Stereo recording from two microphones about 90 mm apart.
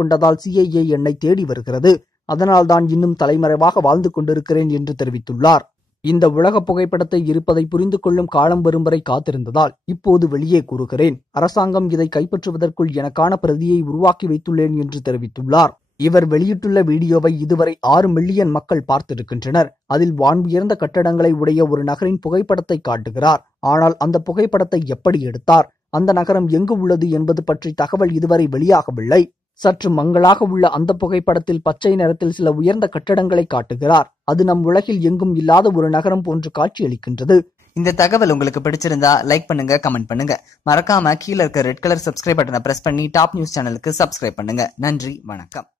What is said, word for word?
கொண்டதால் சி ஐ ஏ என்னை தேடி வருகிறது. அதனால் தான் இன்னும் தலைமறைவாக வாழ்ந்து கொண்டிருக்கிறேன் என்று தெரிவித்துள்ளார். இந்த உலக புகைப்படத்தை இருப்பதை புரிந்து கொள்ளும் காலம் வரும் வரை காத்திருந்ததால் இப்போது வெளியே கூறுகிறேன். அரசாங்கம் இதை கைப்பற்றுவதற்குள் எனக்கான பிரதியை உருவாக்கி வைத்துள்ளேன் என்று தெரிவித்துள்ளார். இவர் வெளியிட்டுள்ள வீடியோவை இதுவரை ஆறு மில்லியன் மக்கள் பார்த்திருக்கின்றனர். அதில் வானுயர்ந்த கட்டடங்களை உடைய ஒரு நகரின் புகைப்படத்தை காட்டுகிறார். ஆனால் அந்த புகைப்படத்தை எப்படி எடுத்தார், அந்த நகரம் எங்கு உள்ளது என்பது பற்றி தகவல் இதுவரை வெளியாகவில்லை. சற்று மங்கலாக உள்ள அந்த புகைப்படத்தில் பச்சை நிறத்தில் சில உயர்ந்த கட்டடங்களை காட்டுகிறார். அது நம் உலகில் எங்கும் இல்லாத ஒரு நகரம் போன்று காட்சியளிக்கின்றது. இந்த தகவல் உங்களுக்கு பிடிச்சிருந்தா லைக் பண்ணுங்க, கமெண்ட் பண்ணுங்க. மறக்காம கீழே இருக்க ரெட் கலர் சப்ஸ்கிரைப் பட்டனை பிரஸ் பண்ணி டாப் நியூஸ் சேனலுக்கு சப்ஸ்கிரைப் பண்ணுங்க. நன்றி, வணக்கம்.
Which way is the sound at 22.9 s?
55° left (ahead or behind).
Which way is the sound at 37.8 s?
35° left (ahead or behind).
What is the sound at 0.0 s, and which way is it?
Speech, 45° left (ahead or behind).